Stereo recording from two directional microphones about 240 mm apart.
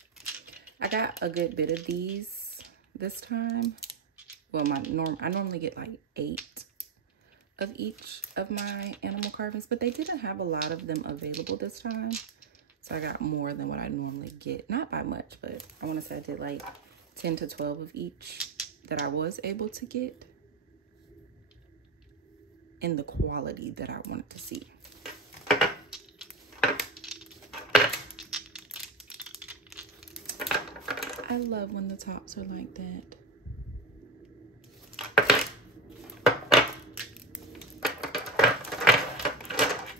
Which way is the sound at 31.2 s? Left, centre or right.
Right.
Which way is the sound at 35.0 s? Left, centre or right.
Centre.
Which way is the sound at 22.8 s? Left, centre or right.
Right.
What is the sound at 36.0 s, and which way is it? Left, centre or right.
Chopping, centre.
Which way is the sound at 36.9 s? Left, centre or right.
Centre.